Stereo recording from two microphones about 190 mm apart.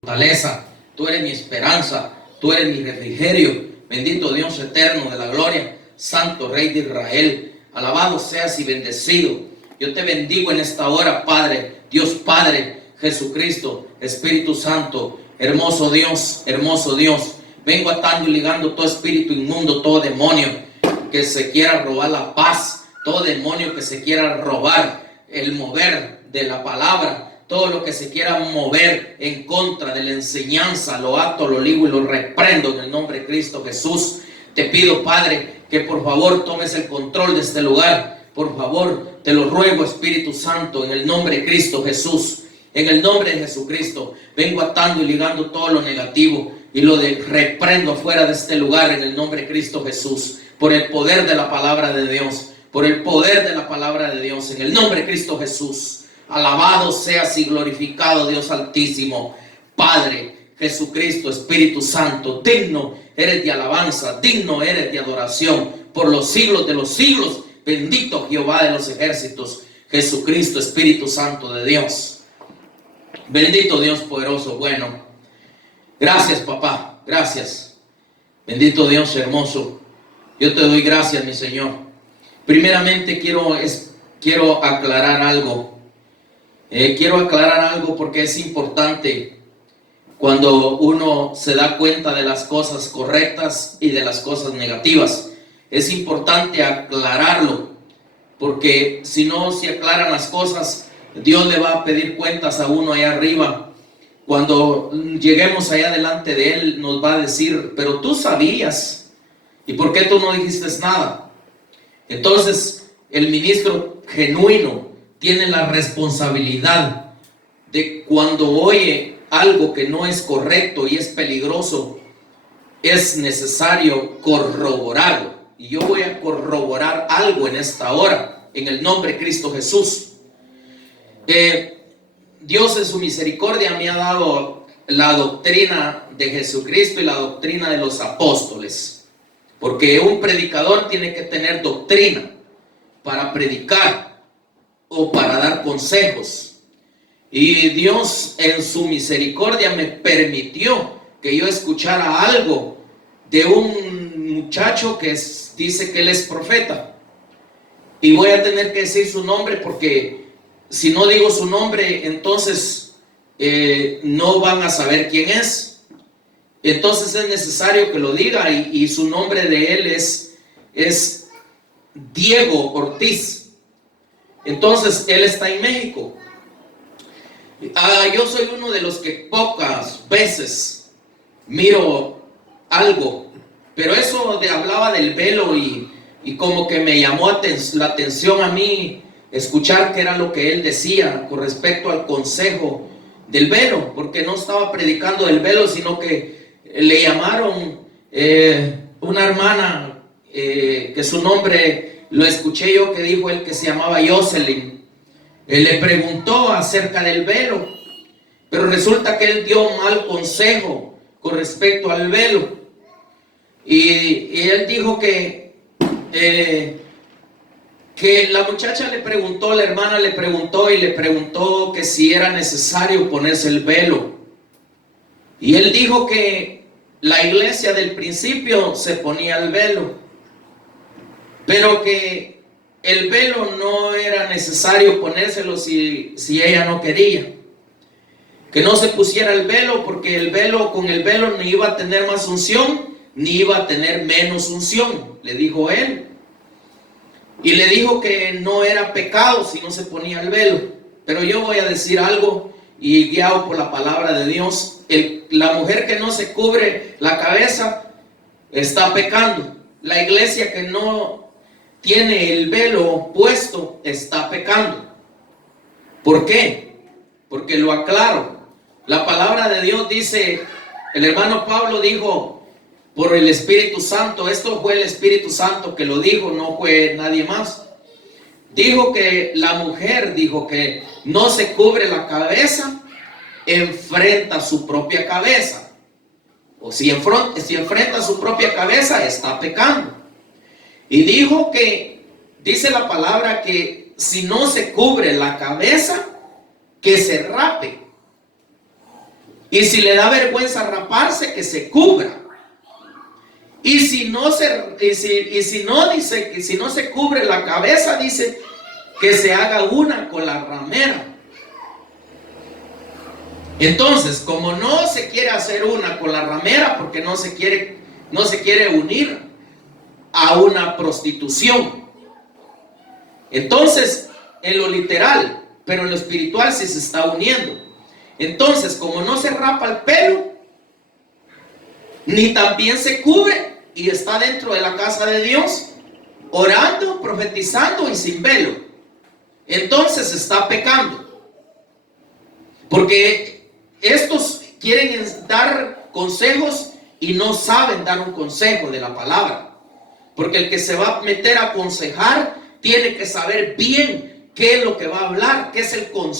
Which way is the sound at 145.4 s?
20° right (ahead or behind).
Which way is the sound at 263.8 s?
20° right (ahead or behind).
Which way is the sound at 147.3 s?
20° right (ahead or behind).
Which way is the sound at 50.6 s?
20° right (ahead or behind).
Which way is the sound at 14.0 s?
20° right (ahead or behind).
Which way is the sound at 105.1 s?
20° right (ahead or behind).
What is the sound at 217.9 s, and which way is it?
Speech, 20° right (ahead or behind).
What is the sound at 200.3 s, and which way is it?
A man's voice, 20° right (ahead or behind).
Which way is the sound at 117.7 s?
20° right (ahead or behind).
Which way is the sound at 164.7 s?
20° right (ahead or behind).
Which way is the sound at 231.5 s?
20° right (ahead or behind).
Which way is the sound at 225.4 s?
20° right (ahead or behind).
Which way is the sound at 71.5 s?
20° right (ahead or behind).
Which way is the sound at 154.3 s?
20° right (ahead or behind).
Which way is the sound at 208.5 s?
20° right (ahead or behind).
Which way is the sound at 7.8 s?
20° right (ahead or behind).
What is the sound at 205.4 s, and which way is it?
A man's voice, 20° right (ahead or behind).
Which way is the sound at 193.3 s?
20° right (ahead or behind).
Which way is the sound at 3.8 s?
20° right (ahead or behind).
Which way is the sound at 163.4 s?
20° right (ahead or behind).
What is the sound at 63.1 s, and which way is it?
A man's voice, 20° right (ahead or behind).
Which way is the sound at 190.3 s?
20° right (ahead or behind).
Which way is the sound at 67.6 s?
20° right (ahead or behind).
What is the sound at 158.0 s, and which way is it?
A man's voice, 20° right (ahead or behind).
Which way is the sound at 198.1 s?
20° right (ahead or behind).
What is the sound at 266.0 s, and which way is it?
Speech, 20° right (ahead or behind).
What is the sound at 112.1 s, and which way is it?
A man's voice, 20° right (ahead or behind).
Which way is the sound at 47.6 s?
20° right (ahead or behind).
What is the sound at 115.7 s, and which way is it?
A man's voice, 20° right (ahead or behind).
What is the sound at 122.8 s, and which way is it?
A man's voice, 20° right (ahead or behind).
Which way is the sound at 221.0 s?
20° right (ahead or behind).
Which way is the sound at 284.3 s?
15° right (ahead or behind).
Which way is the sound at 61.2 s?
20° right (ahead or behind).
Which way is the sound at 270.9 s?
20° right (ahead or behind).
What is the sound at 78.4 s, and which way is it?
A man's voice, 20° right (ahead or behind).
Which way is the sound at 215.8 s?
40° right (ahead or behind).